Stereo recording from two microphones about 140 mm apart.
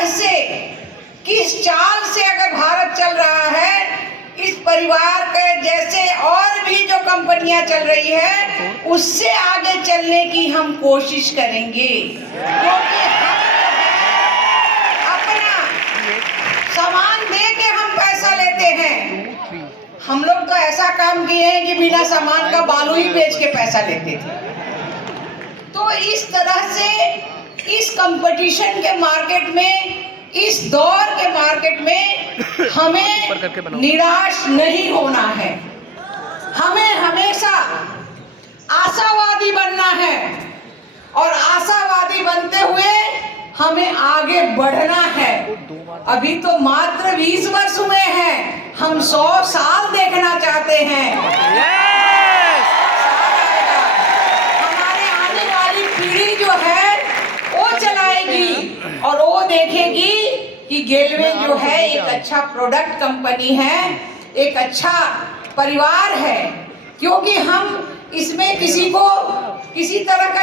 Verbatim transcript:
से किस चाल से अगर भारत चल रहा है, इस परिवार के जैसे और भी जो कंपनियां चल रही है उससे आगे चलने की हम कोशिश करेंगे, क्योंकि अपना सामान दे के हम पैसा लेते हैं। हम लोग तो ऐसा काम किए हैं कि बिना सामान का बालू ही बेच के पैसा लेते थे। तो इस तरह से इस कंपटीशन के मार्केट में, इस दौर के मार्केट में हमें निराश नहीं होना है। हमें हमेशा आशावादी बनना है और आशावादी बनते हुए हमें आगे बढ़ना है। अभी तो मात्र बीस वर्ष हुए हैं, हम सौ साल देखना चाहते हैं। हमारे आने वाली पीढ़ी जो है वो चलाएगी और वो देखेगी कि गेलवे जो है एक अच्छा प्रोडक्ट कंपनी है, एक अच्छा परिवार है, क्योंकि हम इसमें किसी को किसी तरह का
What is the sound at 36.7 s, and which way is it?
Speech, 20° left (ahead or behind).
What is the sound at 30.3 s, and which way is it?
A woman's voice, 75° left (ahead or behind).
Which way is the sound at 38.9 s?
35° left (ahead or behind).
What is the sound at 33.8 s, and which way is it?
A woman's voice, 70° left (ahead or behind).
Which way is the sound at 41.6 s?
20° left (ahead or behind).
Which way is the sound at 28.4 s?
70° left (ahead or behind).